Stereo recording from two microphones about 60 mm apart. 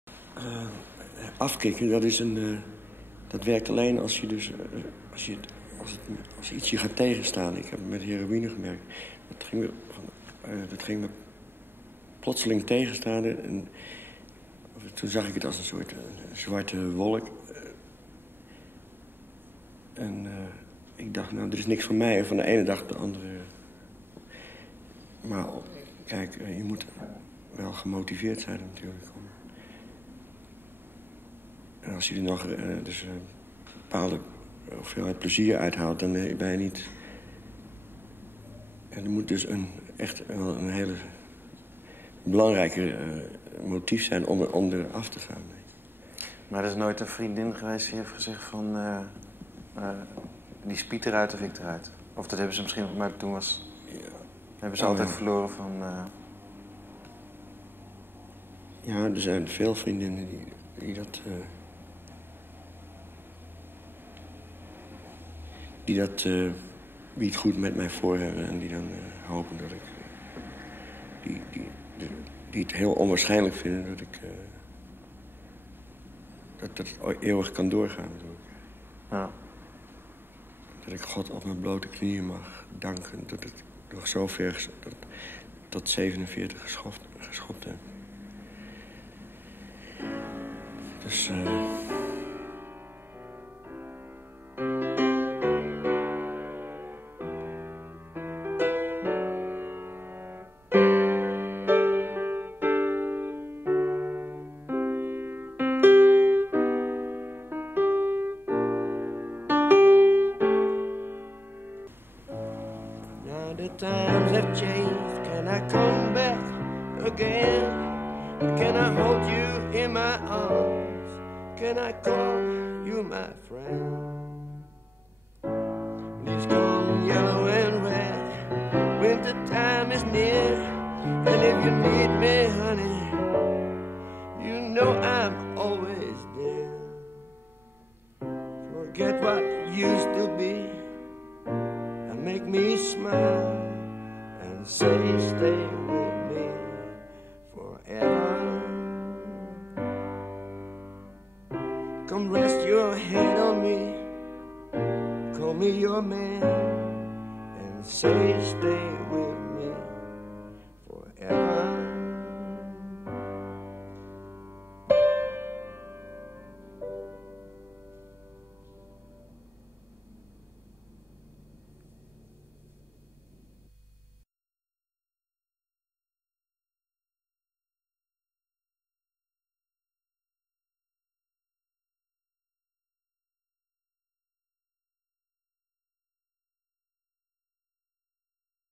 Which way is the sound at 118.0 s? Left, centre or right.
Right.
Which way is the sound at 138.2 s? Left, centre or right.
Right.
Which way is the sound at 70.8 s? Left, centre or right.
Right.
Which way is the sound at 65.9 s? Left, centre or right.
Right.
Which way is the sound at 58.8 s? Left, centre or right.
Right.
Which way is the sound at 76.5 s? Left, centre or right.
Right.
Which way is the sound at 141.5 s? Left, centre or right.
Right.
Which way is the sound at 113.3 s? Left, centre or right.
Right.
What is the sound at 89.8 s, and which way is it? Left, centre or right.
Music, right.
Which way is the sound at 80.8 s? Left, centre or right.
Right.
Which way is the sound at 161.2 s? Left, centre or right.
Right.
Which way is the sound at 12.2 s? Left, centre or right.
Right.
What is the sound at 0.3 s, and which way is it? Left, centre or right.
A man's voice, right.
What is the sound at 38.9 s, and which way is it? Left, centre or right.
Speech, right.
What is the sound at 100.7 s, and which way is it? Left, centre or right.
Music, right.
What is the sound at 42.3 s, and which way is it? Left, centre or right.
Speech, right.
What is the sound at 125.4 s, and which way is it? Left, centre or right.
Music, right.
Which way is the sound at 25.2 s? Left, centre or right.
Right.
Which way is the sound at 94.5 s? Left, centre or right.
Right.